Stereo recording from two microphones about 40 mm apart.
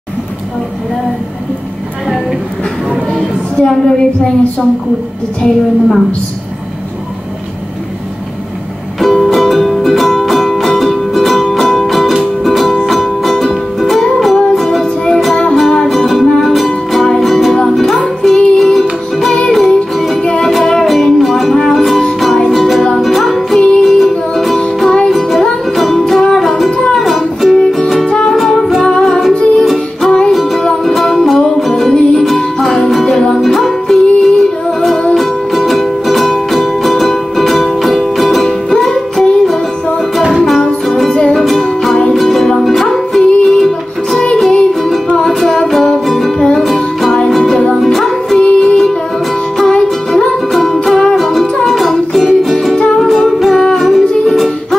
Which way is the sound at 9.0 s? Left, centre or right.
Centre.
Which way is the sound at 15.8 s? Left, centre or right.
Centre.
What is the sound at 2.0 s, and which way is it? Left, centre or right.
Train, centre.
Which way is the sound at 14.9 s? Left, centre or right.
Centre.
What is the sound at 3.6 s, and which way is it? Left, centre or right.
A woman's voice, centre.